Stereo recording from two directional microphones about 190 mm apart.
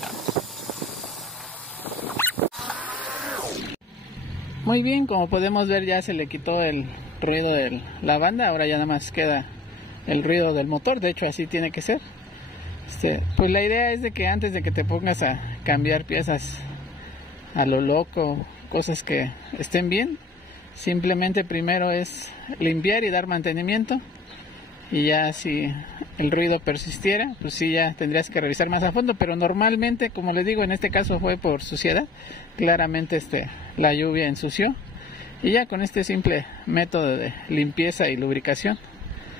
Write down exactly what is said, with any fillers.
Muy bien, como podemos ver ya se le quitó el ruido de la banda, ahora ya nada más queda el ruido del motor, de hecho así tiene que ser. Este, pues la idea es de que antes de que te pongas a cambiar piezas a lo loco, cosas que estén bien, simplemente primero es limpiar y dar mantenimiento, y ya si el ruido persistiera, pues sí ya tendrías que revisar más a fondo, pero normalmente, como les digo, en este caso fue por suciedad, claramente este, la lluvia ensució, y ya con este simple método de limpieza y lubricación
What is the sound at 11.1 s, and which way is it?
Speech, 65° left (ahead or behind).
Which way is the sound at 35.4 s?
55° left (ahead or behind).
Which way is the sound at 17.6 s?
50° left (ahead or behind).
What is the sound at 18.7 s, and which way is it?
Speech, 65° left (ahead or behind).